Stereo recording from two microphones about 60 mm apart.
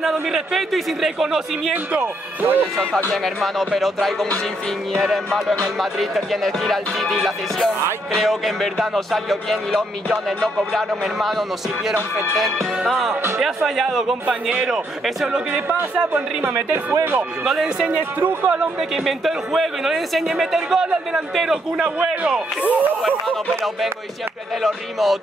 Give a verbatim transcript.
Dado mi respeto y sin reconocimiento. Oye, eso está bien, hermano, pero traigo un sinfín y eres malo en el Madrid, te tienes que ir al City y la cesión. Ay, creo que en verdad no salió bien y los millones no cobraron, hermano, nos sirvieron fetén. Ah, te has fallado, compañero. Eso es lo que le pasa por encima meter fuego. No le enseñes truco al hombre que inventó el juego y no le enseñes meter gol al delantero Kun Agüero. No, hermano, pero vengo y siempre te lo rimo.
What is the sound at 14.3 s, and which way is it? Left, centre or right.
A man's voice, right.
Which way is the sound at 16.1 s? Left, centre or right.
Right.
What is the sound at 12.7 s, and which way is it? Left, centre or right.
Music, centre.